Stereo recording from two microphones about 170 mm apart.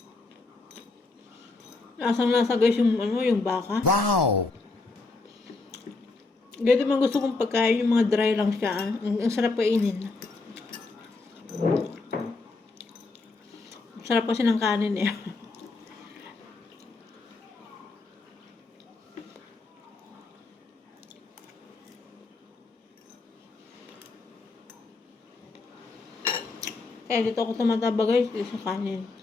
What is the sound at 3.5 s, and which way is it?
Speech, 15° right (ahead or behind).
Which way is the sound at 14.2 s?
15° right (ahead or behind).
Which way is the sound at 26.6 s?
20° right (ahead or behind).